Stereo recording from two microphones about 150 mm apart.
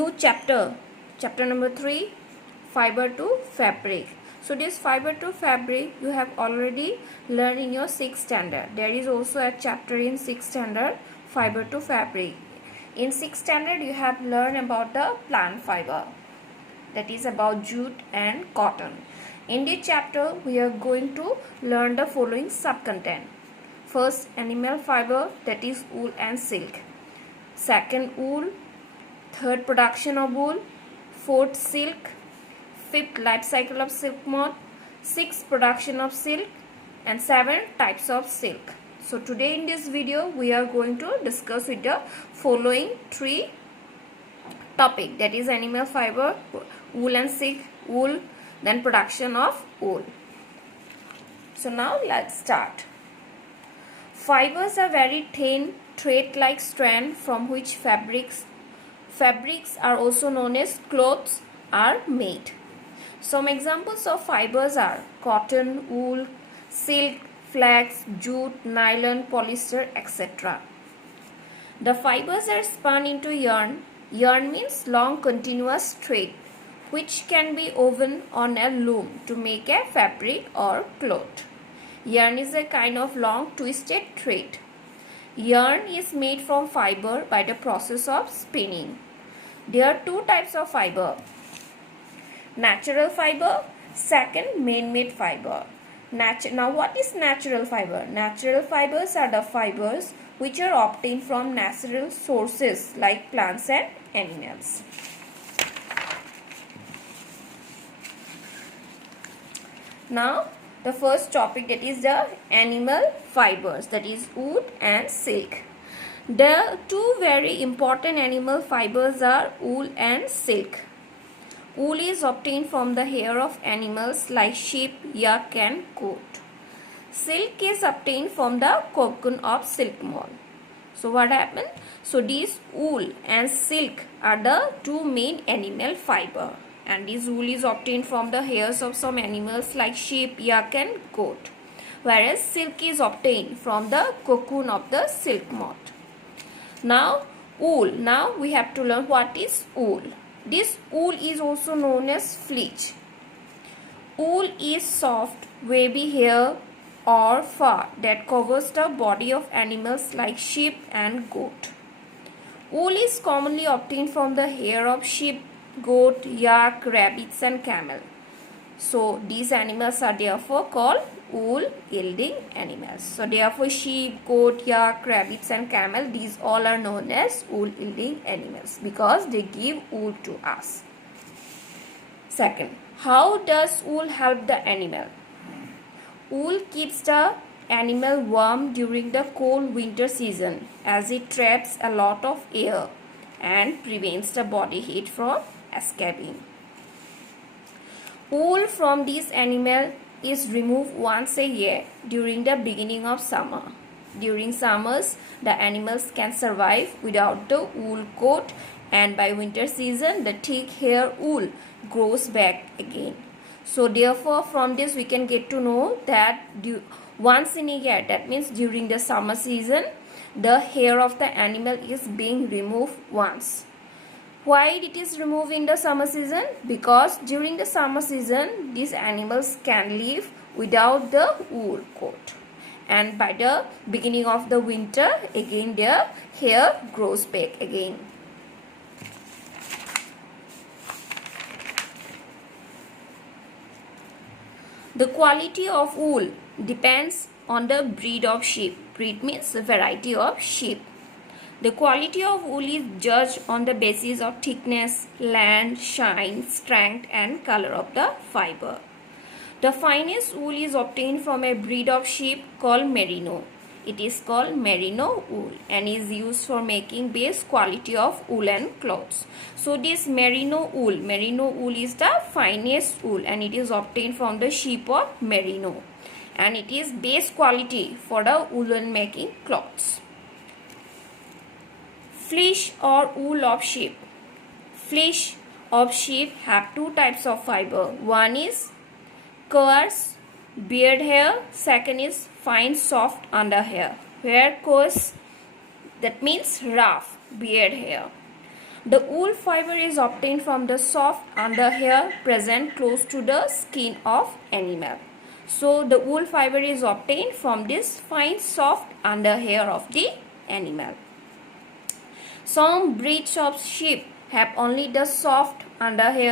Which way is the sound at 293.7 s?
35° left (ahead or behind).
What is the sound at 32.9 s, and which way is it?
A woman's voice, 20° left (ahead or behind).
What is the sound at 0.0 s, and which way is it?
A woman's voice, 30° left (ahead or behind).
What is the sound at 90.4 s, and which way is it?
A woman's voice, 25° left (ahead or behind).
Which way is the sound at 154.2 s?
35° left (ahead or behind).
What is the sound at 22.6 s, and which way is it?
A woman's voice, 20° left (ahead or behind).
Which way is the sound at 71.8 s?
35° left (ahead or behind).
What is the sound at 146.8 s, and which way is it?
A woman's voice, 30° left (ahead or behind).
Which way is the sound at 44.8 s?
25° left (ahead or behind).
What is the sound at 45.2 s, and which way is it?
A woman's voice, 20° left (ahead or behind).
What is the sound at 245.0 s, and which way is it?
A woman's voice, 30° left (ahead or behind).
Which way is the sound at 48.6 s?
20° left (ahead or behind).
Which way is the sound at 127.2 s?
25° left (ahead or behind).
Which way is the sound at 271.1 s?
35° left (ahead or behind).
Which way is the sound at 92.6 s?
15° left (ahead or behind).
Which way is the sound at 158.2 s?
30° left (ahead or behind).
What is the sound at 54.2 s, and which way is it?
A woman's voice, 20° left (ahead or behind).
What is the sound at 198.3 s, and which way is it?
A woman's voice, 30° left (ahead or behind).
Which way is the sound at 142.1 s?
30° left (ahead or behind).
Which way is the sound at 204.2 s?
30° left (ahead or behind).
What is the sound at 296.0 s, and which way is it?
A woman's voice, 35° left (ahead or behind).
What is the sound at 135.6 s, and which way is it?
A woman's voice, 35° left (ahead or behind).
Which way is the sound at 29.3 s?
25° left (ahead or behind).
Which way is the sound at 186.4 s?
25° left (ahead or behind).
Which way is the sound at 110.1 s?
15° left (ahead or behind).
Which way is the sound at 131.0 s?
30° left (ahead or behind).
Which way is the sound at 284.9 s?
35° left (ahead or behind).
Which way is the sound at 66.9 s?
20° left (ahead or behind).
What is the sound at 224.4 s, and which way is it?
A woman's voice, 25° left (ahead or behind).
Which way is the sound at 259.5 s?
40° left (ahead or behind).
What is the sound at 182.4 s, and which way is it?
A woman's voice, 30° left (ahead or behind).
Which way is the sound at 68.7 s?
25° left (ahead or behind).